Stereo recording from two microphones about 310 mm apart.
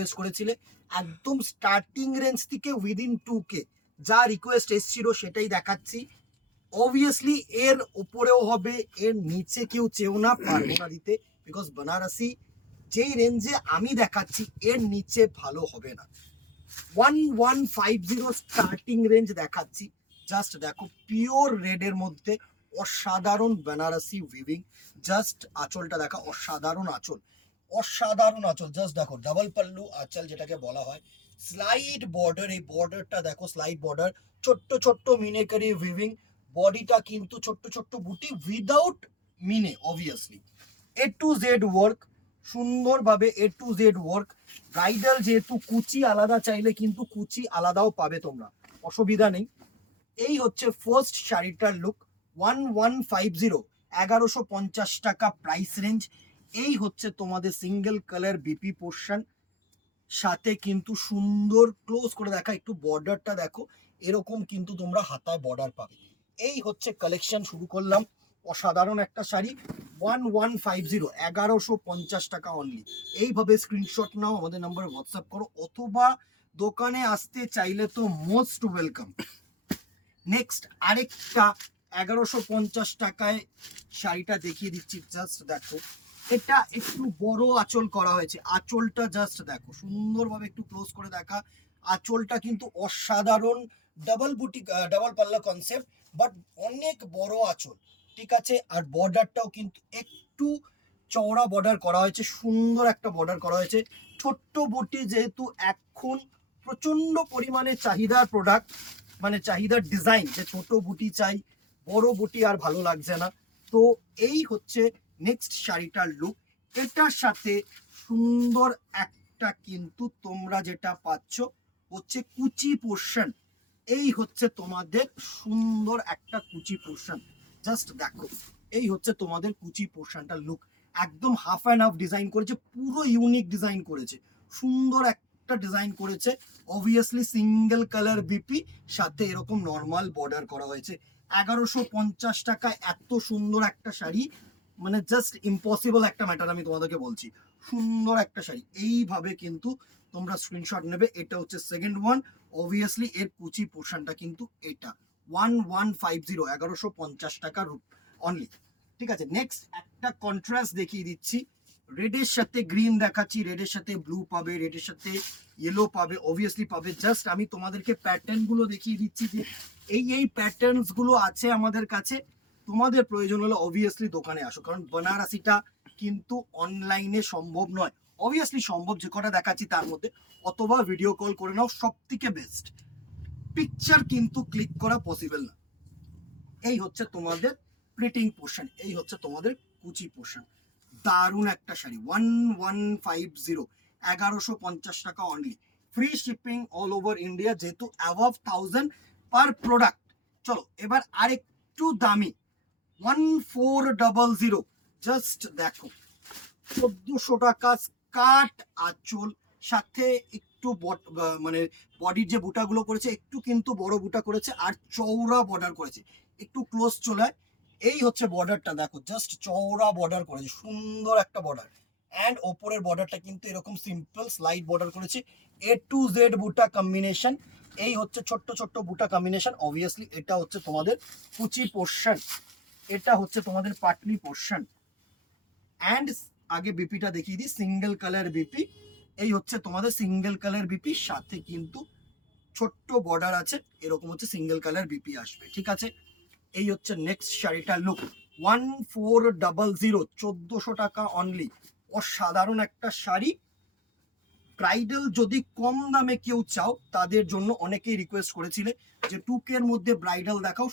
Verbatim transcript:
Request করেছিলে একদম starting range থেকে উইদিন টু কে যা রিকোয়েস্ট এসছিল সেটাই দেখাচ্ছি। অবভিয়াসলি এর উপরেও হবে, এর নিচে কেউ চেয়েও না, পারবো না দিতে, বিকজ বেনারসি যেই রেঞ্জে আমি দেখাচ্ছি এর নিচে ভালো হবে না। One one five zero starting range দেখাচ্ছি, জাস্ট দেখো পিওর রেডের মধ্যে অসাধারণ বেনারসি উইভিং। জাস্ট আঁচলটা দেখা, অসাধারণ আঁচল, অসাধারণ আঁচল। জাস্ট দেখো ডাবল পাল্লু আঁচল যেটাকে বলা হয়, স্লাইড বর্ডার, এই বর্ডারটা দেখো স্লাইড বর্ডার, ছোট্ট ছোট্ট মিনেকারি উইভিং, বডিটা কিন্তু ছোট্ট ছোট্ট বুটি উইদাউট মিনে। Obviously A to Z work, সুন্দরভাবে এ টু জেড ওয়ার্ক। ব্রাইডাল যেহেতু কুচি আলাদা চাইলে কিন্তু কুচি আলাদাও পাবে তোমরা, অসুবিধা নেই। এই হচ্ছে ফার্স্ট শাড়িটার look. One one five zero এগারোশো পঞ্চাশ টাকা প্রাইস রেঞ্জ। এই হচ্ছে তোমাদের সিঙ্গেল কালার বিপি পোর্শন, সাথে কিন্তু সুন্দর ক্লোজ করে দেখা, একটু বর্ডারটা দেখো, এরকম কিন্তু তোমরা হাতায় বর্ডার পাবে। এই হচ্ছে কালেকশন, শুরু করলাম। অসাধারণ একটা sari, one one five zero এগারোশো পঞ্চাশ টাকা অনলি। এইভাবে স্ক্রিনশট নাও, আমাদের নাম্বারে হোয়াটসঅ্যাপ করো, অথবা দোকানে আসতে চাইলে তো মোস্ট ওয়েলকাম। নেক্সট আরেকটা এগারোশো পঞ্চাশ টাকায় শাড়িটা দেখিয়ে দিচ্ছি, জাস্ট দেখো। এটা একটু বড় আঁচল করা হয়েছে, আঁচলটা জাস্ট দেখো সুন্দরভাবে, একটু ক্লোজ করে দেখা। আঁচলটা কিন্তু অসাধারণ, ডাবল বুটি ডাবল পাল্লা কনসেপ্ট, বাট অনেক বড় আঁচল, ঠিক আছে। আর বর্ডারটাও কিন্তু একটু চওড়া বর্ডার করা হয়েছে, সুন্দর একটা বর্ডার করা হয়েছে। ছোট্ট বুটি যেহেতু এখন প্রচন্ড পরিমাণে চাহিদার প্রোডাক্ট, মানে চাহিদার ডিজাইন, যে ছোট বুটি চাই, বড় বুটি আর ভালো লাগছে না। তো এই হচ্ছে নেক্সট শাড়িটার লুক। এটার সাথে সুন্দর একটা কিন্তু তোমরা যেটা পাচ্ছ হচ্ছে কুচি পোর্শন। এই হচ্ছে তোমাদের সুন্দর একটা কুচি পোর্শন, জাস্ট দেখো। এই হচ্ছে তোমাদের কুচি পোর্শনটার লুক, একদম হাফ অ্যান্ড হাফ ডিজাইন করেছে, পুরো ইউনিক ডিজাইন করেছে, সুন্দর একটা ডিজাইন করেছে। অবভিয়াসলি সিঙ্গেল কালার বিপি, সাথে এরকম নর্মাল বর্ডার করা হয়েছে। এগারোশো পঞ্চাশ টাকায় এত সুন্দর একটা শাড়ি, মানে জাস্ট ইম্পসিবল একটা ম্যাটার, আমি তোমাদেরকে বলছি। সুন্দর একটা শাড়ি, এইভাবে কিন্তু তোমরা স্ক্রিনশট নেবে। এটা হচ্ছে সেকেন্ড ওয়ান। অবভিয়াসলি এর কুচি পোর্শনটা কিন্তু এটা ওয়ান ওয়ান ফাইভ জিরো এগারোশো পঞ্চাশ টাকা অনলি, ঠিক আছে। নেক্সট একটা কন্ট্রাস্ট দেখিয়ে দিচ্ছি, রেডের সাথে গ্রিন দেখাচ্ছি, রেডের সাথে ব্লু পাবে, রেডের সাথে ইয়েলো পাবে, অবভিয়াসলি পাবে। জাস্ট আমি তোমাদেরকে প্যাটার্ন গুলো দেখিয়ে দিচ্ছি যে এই এই প্যাটার্নস গুলো আছে আমাদের কাছে। তোমাদের প্রয়োজন হলে অবভিয়াসলি দোকানে আসো, কারণ বেনারসিটা কিন্তু অনলাইনে সম্ভব নয়। অবভিয়াসলি সম্ভব, যে কটা দেখাচ্ছি তার মধ্যে, অথবা ভিডিও কল করে নাও, সব থেকে বেস্ট। পিকচার কিন্তু ক্লিক করা পসিবল না। এই হচ্ছে তোমাদের প্রিন্টিং পোর্শন, এই হচ্ছে তোমাদের কুচি পোর্শন। দারুণ একটা sari, one one five zero এগারোশো পঞ্চাশ টাকা only, free shipping all over India, যেহেতু অ্যাবভ থাউজেন্ড পার প্রোডাক্ট। চলো এবার আরেকটু দামি, one four double zero, just দেখো চোদ্দশো টাকা স্কার্ট আঁচল, সাথে একটু মানে বডির যে বুটাগুলো করেছে একটু কিন্তু বড় বুটা করেছে, আর চওড়া বর্ডার করেছে, একটু ক্লোজ চলে। এই হচ্ছে বর্ডারটা দেখো, জাস্ট চওড়া বর্ডার করেছে, সুন্দর একটা বর্ডার। অ্যান্ড ওপরের বর্ডারটা কিন্তু এরকম সিম্পল স্লাইড বর্ডার করেছে, এ টু জেড বুটা কম্বিনেশন। এই হচ্ছে ছোট্ট ছোট্ট বুটা কম্বিনেশন। অবভিয়াসলি এটা হচ্ছে তোমাদের কুচি পোর্শন, এটা হচ্ছে তোমাদের পাটলি পোর্শন। অ্যান্ড আগে বিপিটা দেখিয়ে দিই, সিঙ্গেল কালার বিপি। এই হচ্ছে তোমাদের সিঙ্গেল কালার বিপি, সাথে কিন্তু ছোট্ট বর্ডার আছে, এরকম হচ্ছে সিঙ্গেল কালার বিপি আসবে, ঠিক আছে। এই হচ্ছে নেক্সট শাড়িটার look, one four double zero চোদ্দশো টাকা অনলি। অসাধারণ একটা শাড়ি। ব্রাইডাল যদি কম দামে কেউ চাও, তাদের জন্য অনেকেই রিকোয়েস্ট করেছিলে যে টু কে এর মধ্যে ব্রাইডাল দেখাও,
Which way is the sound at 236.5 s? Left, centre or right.
Centre.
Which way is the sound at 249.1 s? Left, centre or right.
Centre.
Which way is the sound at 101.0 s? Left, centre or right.
Centre.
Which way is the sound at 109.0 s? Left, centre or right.
Centre.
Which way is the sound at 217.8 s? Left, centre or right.
Centre.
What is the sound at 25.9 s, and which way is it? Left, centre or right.
Speech, centre.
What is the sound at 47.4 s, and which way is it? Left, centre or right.
Speech, centre.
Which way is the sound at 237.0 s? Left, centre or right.
Centre.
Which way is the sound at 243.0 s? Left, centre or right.
Centre.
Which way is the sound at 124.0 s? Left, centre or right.
Centre.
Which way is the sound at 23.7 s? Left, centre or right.
Centre.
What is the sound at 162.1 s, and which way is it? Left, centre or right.
Speech, centre.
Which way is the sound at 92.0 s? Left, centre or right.
Centre.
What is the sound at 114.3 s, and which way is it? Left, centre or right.
Speech, centre.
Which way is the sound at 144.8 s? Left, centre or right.
Centre.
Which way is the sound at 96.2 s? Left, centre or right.
Left.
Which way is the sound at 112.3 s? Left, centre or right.
Centre.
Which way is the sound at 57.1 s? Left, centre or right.
Centre.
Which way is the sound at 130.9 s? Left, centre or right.
Centre.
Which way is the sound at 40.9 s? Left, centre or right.
Centre.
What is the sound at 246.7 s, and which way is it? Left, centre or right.
Speech, centre.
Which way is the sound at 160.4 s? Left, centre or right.
Centre.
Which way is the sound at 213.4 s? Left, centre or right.
Centre.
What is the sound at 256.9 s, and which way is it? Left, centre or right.
Speech, centre.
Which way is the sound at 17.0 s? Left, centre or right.
Centre.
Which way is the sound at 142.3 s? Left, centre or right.
Centre.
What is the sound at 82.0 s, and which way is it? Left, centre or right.
Speech, centre.